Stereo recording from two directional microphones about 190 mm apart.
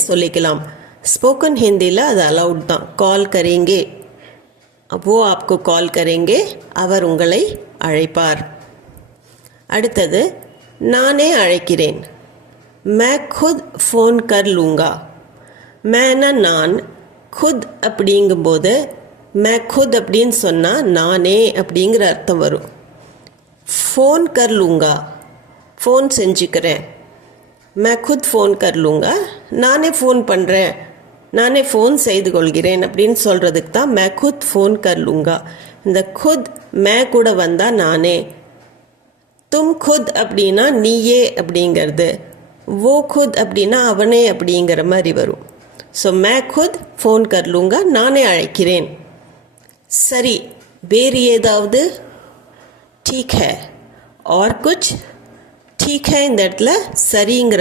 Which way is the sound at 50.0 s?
45° right (ahead or behind).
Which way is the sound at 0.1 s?
45° right (ahead or behind).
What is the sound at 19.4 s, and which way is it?
Speech, 45° right (ahead or behind).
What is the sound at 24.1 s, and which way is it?
Speech, 45° right (ahead or behind).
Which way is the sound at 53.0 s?
50° right (ahead or behind).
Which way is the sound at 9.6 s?
45° right (ahead or behind).